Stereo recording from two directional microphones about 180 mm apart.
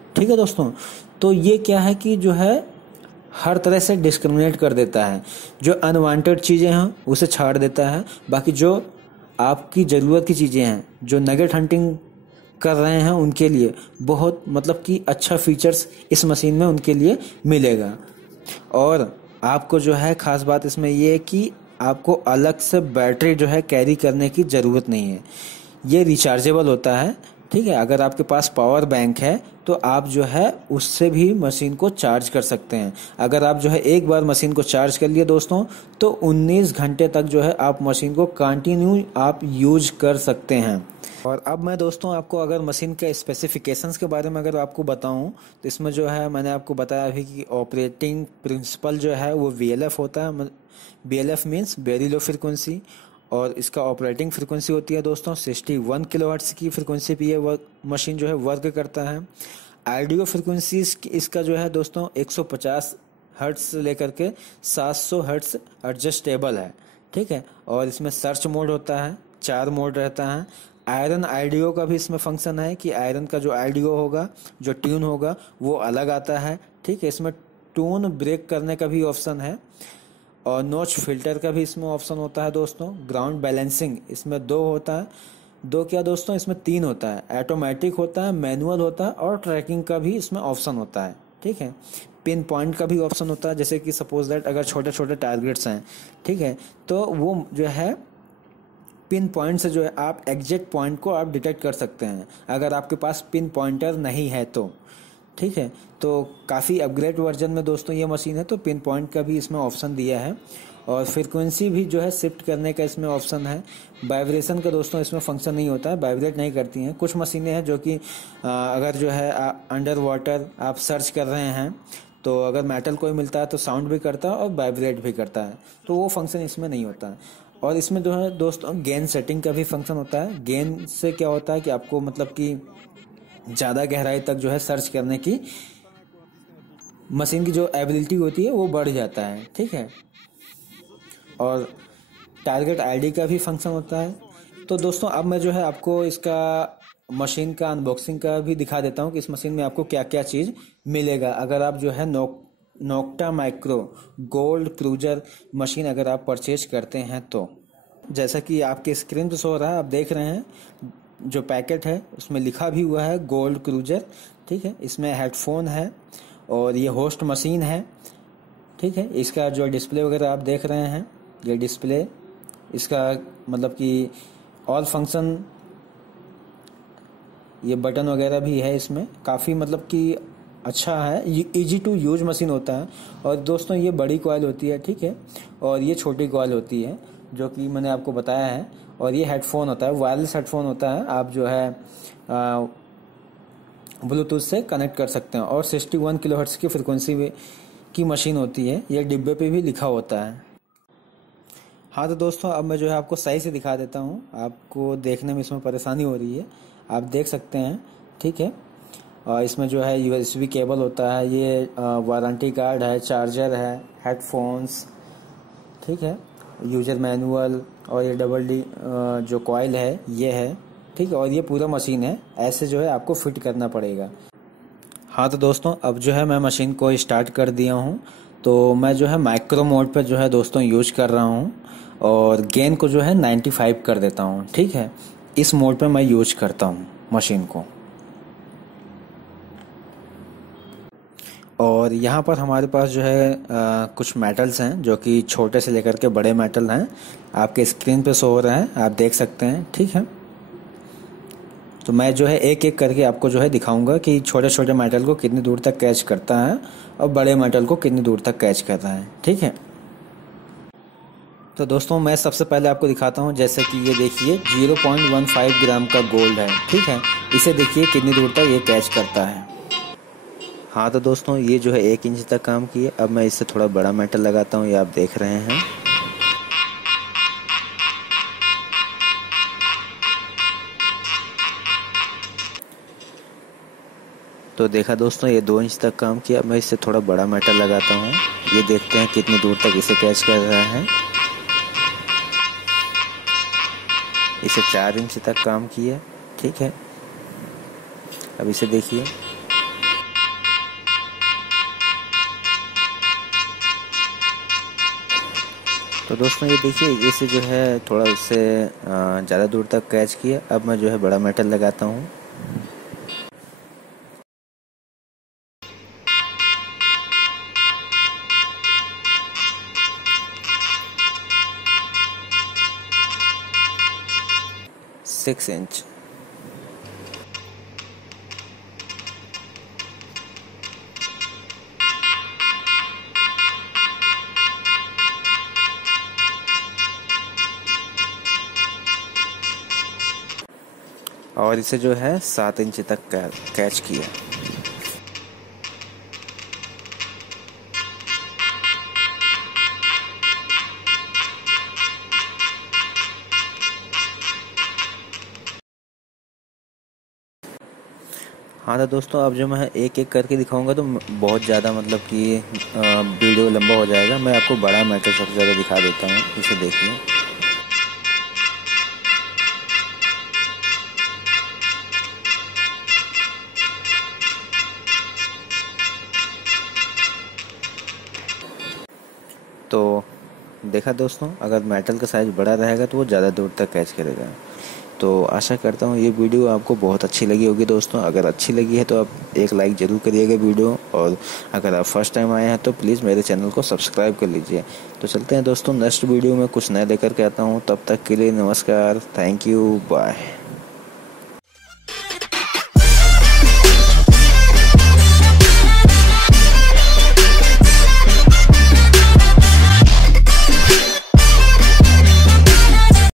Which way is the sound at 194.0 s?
25° right (ahead or behind).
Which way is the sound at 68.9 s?
45° right (ahead or behind).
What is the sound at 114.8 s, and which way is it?
A man's voice, 30° right (ahead or behind).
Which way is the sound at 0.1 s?
40° right (ahead or behind).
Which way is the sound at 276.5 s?
50° left (ahead or behind).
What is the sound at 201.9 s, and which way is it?
A man's voice, 40° right (ahead or behind).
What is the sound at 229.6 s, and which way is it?
A man's voice, 30° right (ahead or behind).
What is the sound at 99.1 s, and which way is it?
Speech, 40° right (ahead or behind).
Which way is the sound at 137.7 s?
30° right (ahead or behind).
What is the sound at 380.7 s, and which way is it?
Speech, 40° right (ahead or behind).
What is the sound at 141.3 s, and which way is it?
A man's voice, 30° right (ahead or behind).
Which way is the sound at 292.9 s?
55° left (ahead or behind).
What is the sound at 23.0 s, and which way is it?
Speech, 45° right (ahead or behind).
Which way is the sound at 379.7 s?
40° right (ahead or behind).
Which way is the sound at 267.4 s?
40° right (ahead or behind).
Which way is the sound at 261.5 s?
35° right (ahead or behind).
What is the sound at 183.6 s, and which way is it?
Speech, 30° right (ahead or behind).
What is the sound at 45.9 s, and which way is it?
Speech, 40° right (ahead or behind).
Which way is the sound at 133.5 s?
40° right (ahead or behind).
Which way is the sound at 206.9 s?
30° right (ahead or behind).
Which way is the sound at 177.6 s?
30° right (ahead or behind).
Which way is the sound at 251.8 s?
35° right (ahead or behind).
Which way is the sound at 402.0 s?
5° left (ahead or behind).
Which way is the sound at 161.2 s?
40° right (ahead or behind).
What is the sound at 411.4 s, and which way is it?
Music, centre (ahead or behind).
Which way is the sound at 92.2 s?
45° right (ahead or behind).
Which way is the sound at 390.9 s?
40° right (ahead or behind).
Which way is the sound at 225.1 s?
40° right (ahead or behind).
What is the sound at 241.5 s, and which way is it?
A man's voice, 40° right (ahead or behind).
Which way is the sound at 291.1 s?
55° left (ahead or behind).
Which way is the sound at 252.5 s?
40° right (ahead or behind).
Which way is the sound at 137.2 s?
30° right (ahead or behind).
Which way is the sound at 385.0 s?
40° right (ahead or behind).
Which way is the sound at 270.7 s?
45° right (ahead or behind).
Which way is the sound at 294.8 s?
40° right (ahead or behind).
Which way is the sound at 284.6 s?
45° right (ahead or behind).